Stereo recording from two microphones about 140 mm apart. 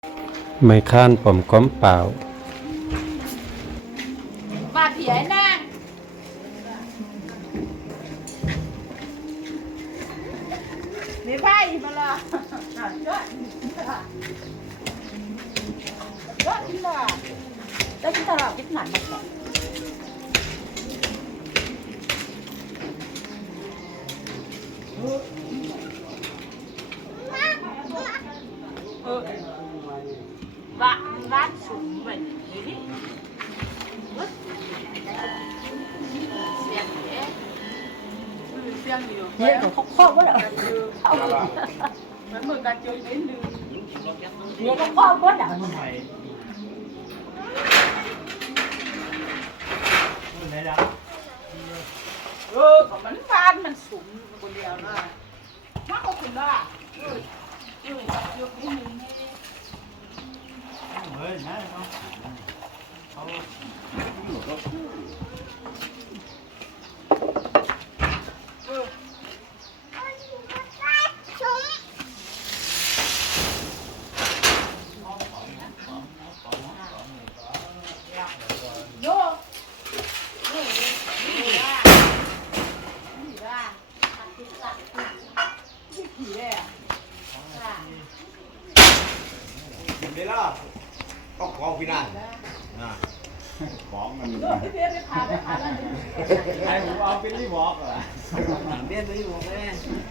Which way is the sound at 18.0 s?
20° left (ahead or behind).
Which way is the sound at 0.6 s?
5° right (ahead or behind).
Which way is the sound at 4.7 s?
40° left (ahead or behind).